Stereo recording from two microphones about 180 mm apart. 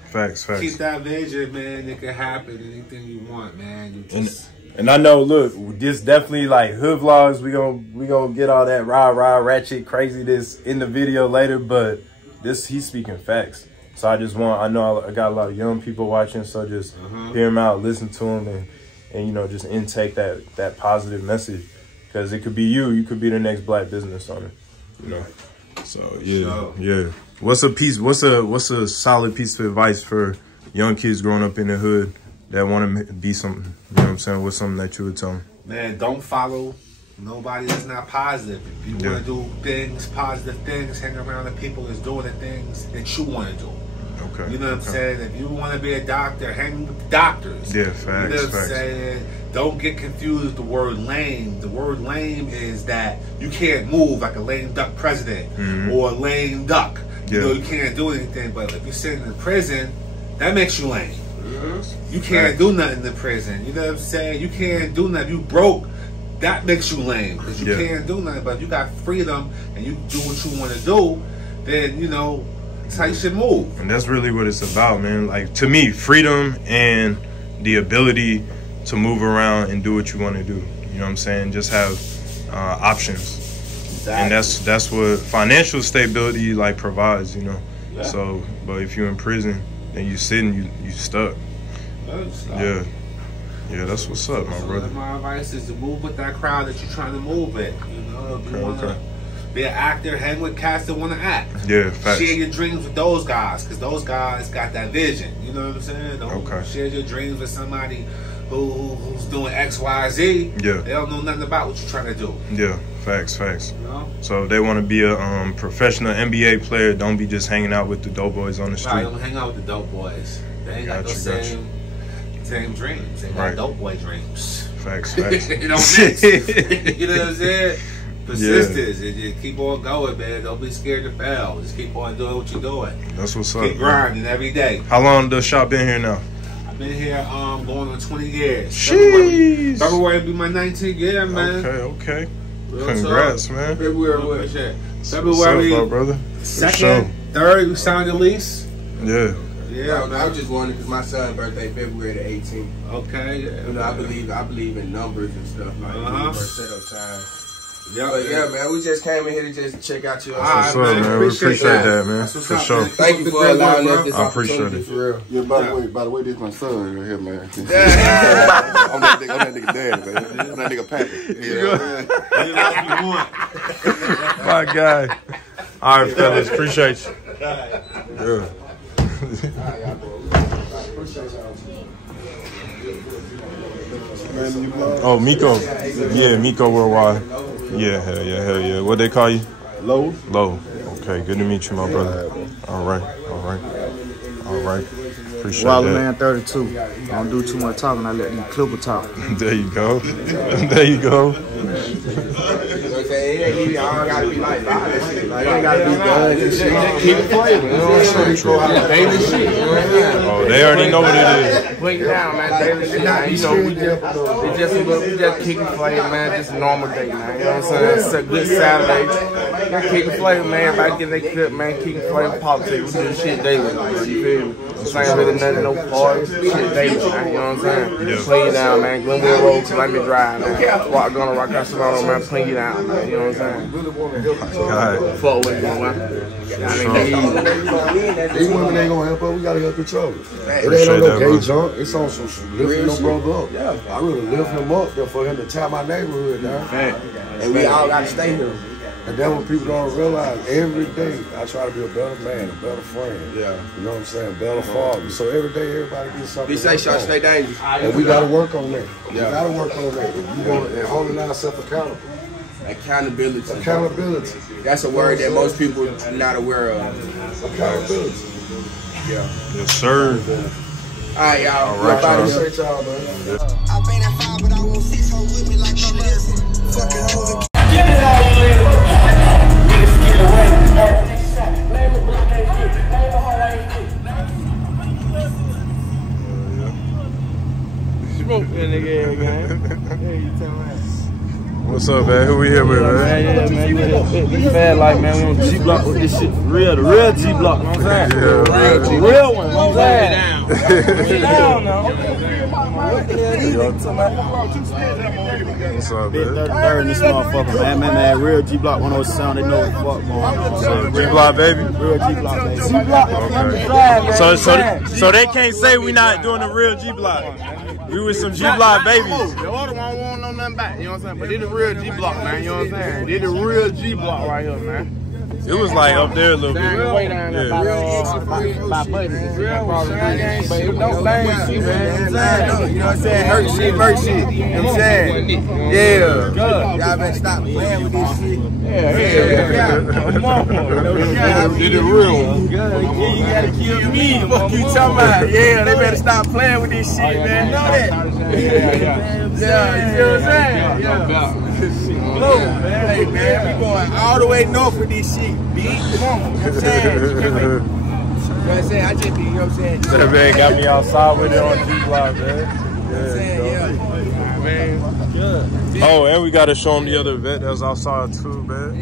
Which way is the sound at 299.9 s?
10° left (ahead or behind).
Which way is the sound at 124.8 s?
5° left (ahead or behind).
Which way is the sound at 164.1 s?
5° left (ahead or behind).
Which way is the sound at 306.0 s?
15° left (ahead or behind).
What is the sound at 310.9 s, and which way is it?
A man's voice, 20° left (ahead or behind).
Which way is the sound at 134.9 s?
5° left (ahead or behind).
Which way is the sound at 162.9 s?
40° left (ahead or behind).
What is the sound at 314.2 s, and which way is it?
A man's voice, 35° left (ahead or behind).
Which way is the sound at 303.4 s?
15° left (ahead or behind).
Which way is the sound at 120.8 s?
5° left (ahead or behind).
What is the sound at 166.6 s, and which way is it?
A man's voice, 5° right (ahead or behind).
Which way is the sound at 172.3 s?
10° left (ahead or behind).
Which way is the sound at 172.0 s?
10° right (ahead or behind).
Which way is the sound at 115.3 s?
5° left (ahead or behind).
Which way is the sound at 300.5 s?
20° left (ahead or behind).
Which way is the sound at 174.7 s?
5° left (ahead or behind).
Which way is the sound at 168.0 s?
10° right (ahead or behind).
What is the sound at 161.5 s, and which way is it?
Speech, 10° left (ahead or behind).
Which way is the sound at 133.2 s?
5° left (ahead or behind).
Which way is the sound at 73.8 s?
15° left (ahead or behind).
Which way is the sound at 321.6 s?
Centre (ahead or behind).